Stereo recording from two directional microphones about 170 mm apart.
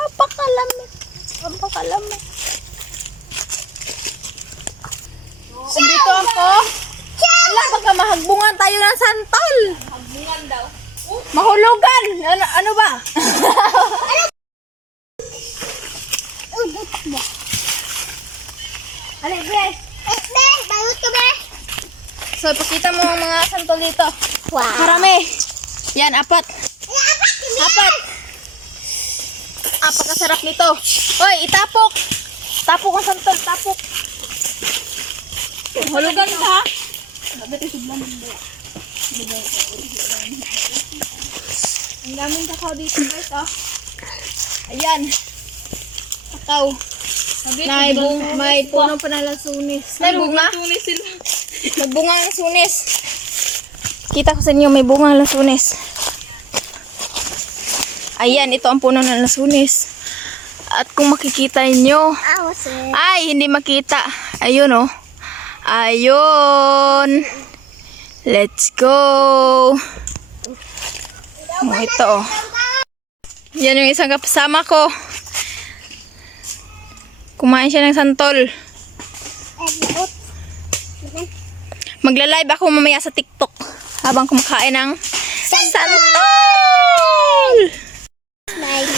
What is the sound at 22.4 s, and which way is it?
Speech, centre (ahead or behind).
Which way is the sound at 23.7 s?
10° left (ahead or behind).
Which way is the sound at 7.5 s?
Centre (ahead or behind).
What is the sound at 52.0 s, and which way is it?
A child's voice, 40° left (ahead or behind).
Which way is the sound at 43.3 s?
20° left (ahead or behind).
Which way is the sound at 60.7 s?
5° left (ahead or behind).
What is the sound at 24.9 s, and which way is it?
Speech, 35° left (ahead or behind).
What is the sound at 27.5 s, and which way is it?
A child's voice, 30° left (ahead or behind).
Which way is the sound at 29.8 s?
20° left (ahead or behind).